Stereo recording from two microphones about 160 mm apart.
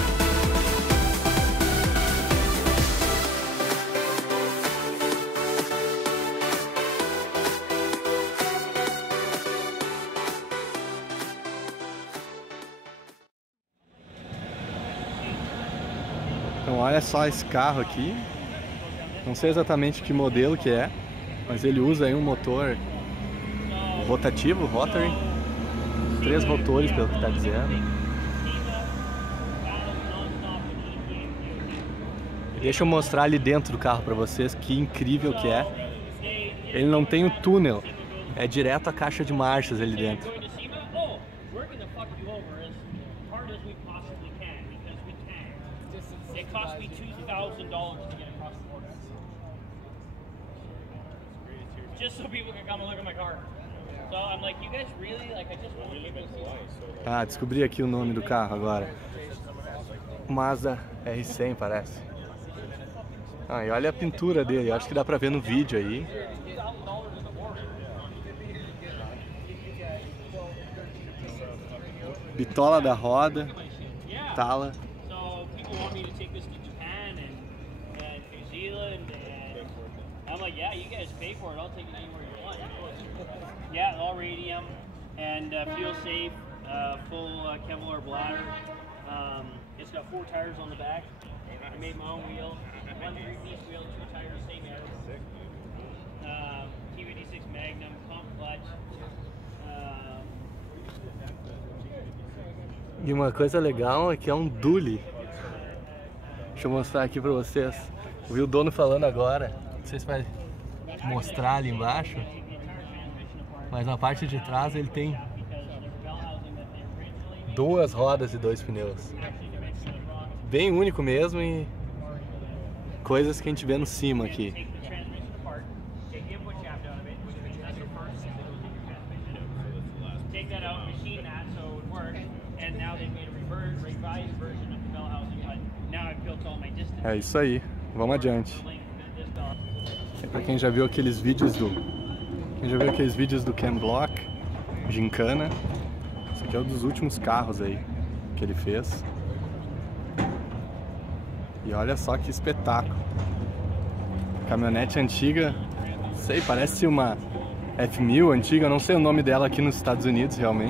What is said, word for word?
Então olha só esse carro aqui, não sei exatamente que modelo que é, mas ele usa aí um motor rotativo, rotary, três motores pelo que está dizendo. Deixa eu mostrar ali dentro do carro para vocês que incrível que é. Ele não tem o túnel, é direto a caixa de marchas ali dentro. It cost me two thousand dollars to get across the border. Just so people can come and look at my car. So I'm like, you guys really, like, I just want people to see. Ah, descobri aqui o nome do carro agora. Mazda R cem parece. Ah, e olha a pintura dele, acho que dá pra ver no vídeo aí. Bitola da roda, tala. Want me to take this to Japan and, and New Zealand, and I'm like, yeah, you guys pay for it, I'll take it anywhere you want. Yeah, all radium and uh, fuel safe, uh, full uh, Kevlar bladder. Um, it's got four tires on the back. I made my own wheel, one three-piece wheel, two tires, same air. Um, T fifty-six Magnum, pump clutch. Um, e uma coisa legal é que é um dually. Deixa eu mostrar aqui pra vocês. Eu vi o dono falando agora. Não sei se vai mostrar ali embaixo, mas na parte de trás ele tem duas rodas e dois pneus. Bem único mesmo, e coisas que a gente vê no cima aqui. É isso aí, vamos adiante. É pra quem já viu aqueles vídeos do quem já viu aqueles vídeos do Ken Block, Gincana. Esse aqui é um dos últimos carros aí que ele fez. E olha só que espetáculo. Caminhonete antiga, sei, parece uma F mil antiga, não sei o nome dela aqui nos Estados Unidos realmente.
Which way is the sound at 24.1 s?
Centre (ahead or behind).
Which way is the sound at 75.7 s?
65° left (ahead or behind).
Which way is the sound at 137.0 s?
10° left (ahead or behind).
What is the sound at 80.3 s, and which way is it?
Speech, 45° right (ahead or behind).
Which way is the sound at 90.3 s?
55° right (ahead or behind).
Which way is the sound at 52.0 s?
55° right (ahead or behind).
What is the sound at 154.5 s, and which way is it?
Speech, 10° left (ahead or behind).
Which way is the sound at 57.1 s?
10° left (ahead or behind).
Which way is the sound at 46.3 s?
40° right (ahead or behind).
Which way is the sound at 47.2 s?
45° right (ahead or behind).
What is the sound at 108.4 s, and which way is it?
A man's voice, 5° left (ahead or behind).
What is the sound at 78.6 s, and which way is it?
Vehicle, 45° right (ahead or behind).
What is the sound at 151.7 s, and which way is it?
Speech, 15° left (ahead or behind).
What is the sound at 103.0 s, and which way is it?
Speech, 15° left (ahead or behind).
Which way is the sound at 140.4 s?
25° left (ahead or behind).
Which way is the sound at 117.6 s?
5° right (ahead or behind).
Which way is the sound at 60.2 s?
10° left (ahead or behind).